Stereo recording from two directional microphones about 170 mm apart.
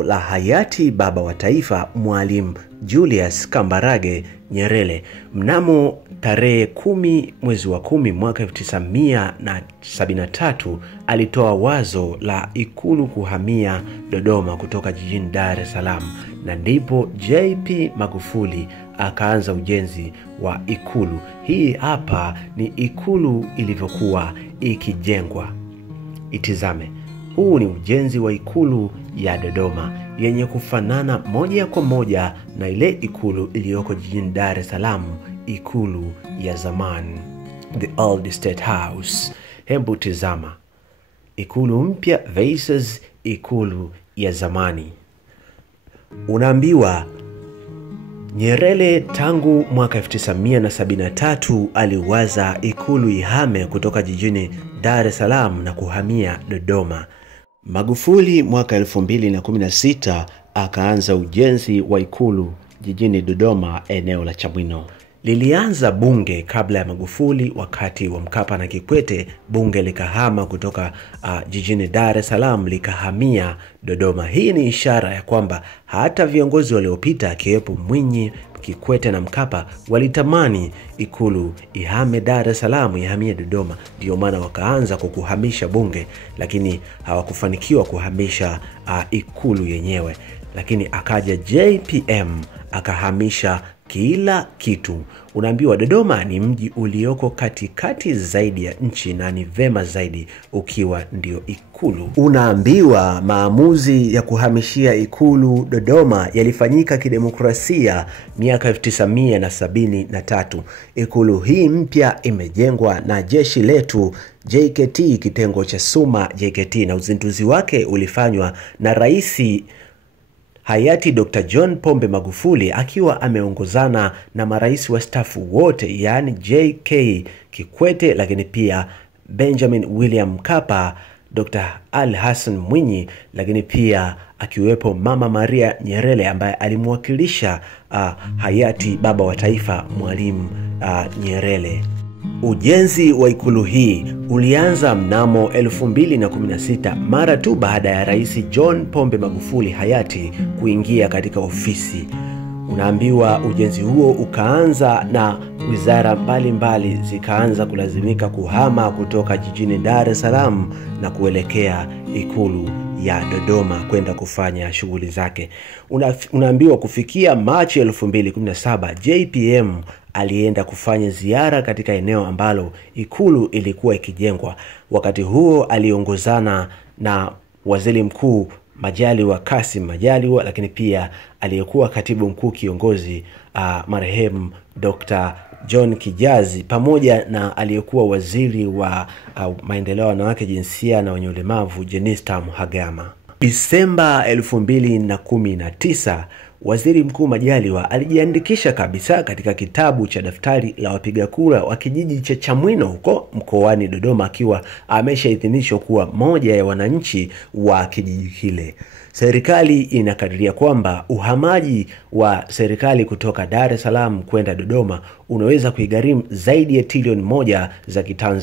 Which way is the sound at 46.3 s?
30° right (ahead or behind).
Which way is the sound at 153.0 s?
30° right (ahead or behind).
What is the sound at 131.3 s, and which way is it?
Speech, 30° right (ahead or behind).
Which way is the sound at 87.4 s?
30° right (ahead or behind).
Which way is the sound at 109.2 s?
30° right (ahead or behind).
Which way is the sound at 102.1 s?
40° right (ahead or behind).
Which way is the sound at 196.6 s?
30° right (ahead or behind).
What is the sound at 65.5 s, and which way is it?
Speech, 35° right (ahead or behind).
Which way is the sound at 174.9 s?
30° right (ahead or behind).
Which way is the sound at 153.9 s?
15° right (ahead or behind).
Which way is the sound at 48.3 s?
25° right (ahead or behind).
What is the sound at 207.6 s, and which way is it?
Speech, 45° right (ahead or behind).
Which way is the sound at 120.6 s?
35° right (ahead or behind).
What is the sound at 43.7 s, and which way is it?
Speech, 15° right (ahead or behind).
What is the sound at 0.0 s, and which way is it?
Speech, 40° right (ahead or behind).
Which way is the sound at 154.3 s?
30° right (ahead or behind).